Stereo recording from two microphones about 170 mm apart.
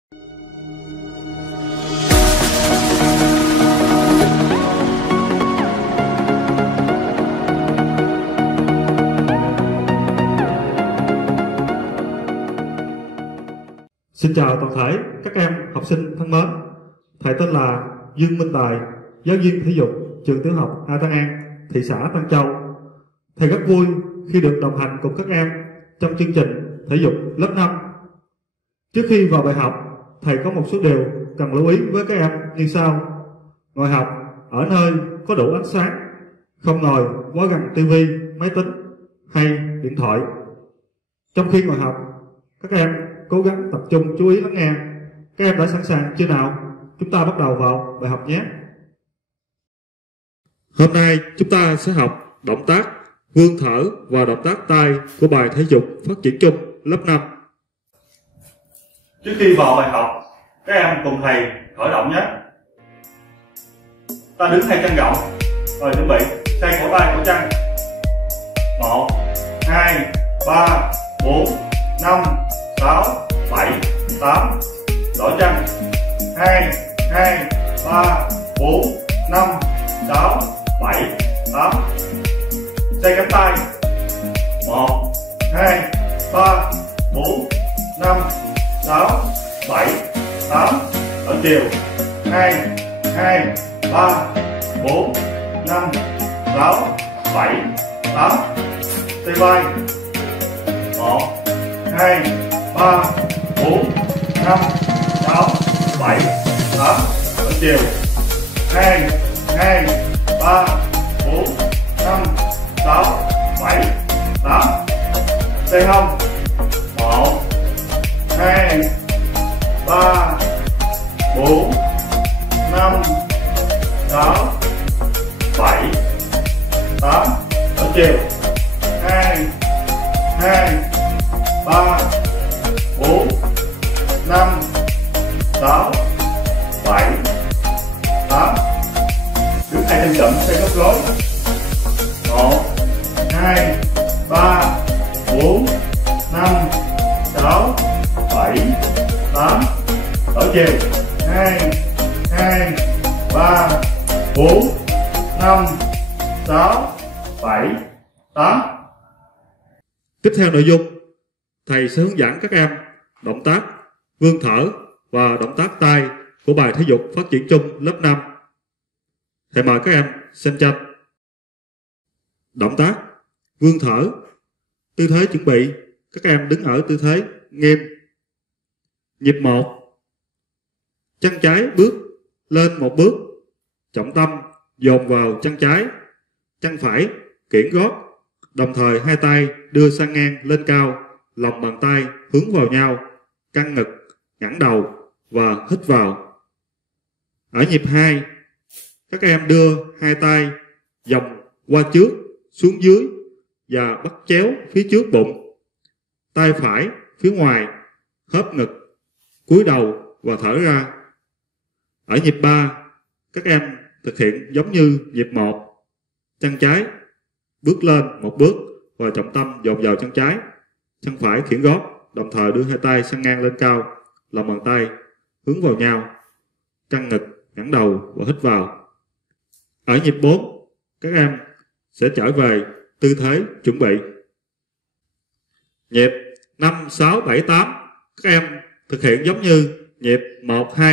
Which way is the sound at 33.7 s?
45° left (ahead or behind).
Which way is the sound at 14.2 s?
45° left (ahead or behind).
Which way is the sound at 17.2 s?
45° left (ahead or behind).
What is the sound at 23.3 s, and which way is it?
A man's voice, 45° left (ahead or behind).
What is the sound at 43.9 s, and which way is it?
A man's voice, 45° left (ahead or behind).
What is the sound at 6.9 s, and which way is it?
Music, centre (ahead or behind).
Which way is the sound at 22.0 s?
45° left (ahead or behind).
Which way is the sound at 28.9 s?
45° left (ahead or behind).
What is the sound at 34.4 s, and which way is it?
A man's voice, 45° left (ahead or behind).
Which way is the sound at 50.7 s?
60° left (ahead or behind).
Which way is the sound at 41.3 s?
45° left (ahead or behind).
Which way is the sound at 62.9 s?
Centre (ahead or behind).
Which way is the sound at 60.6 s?
Centre (ahead or behind).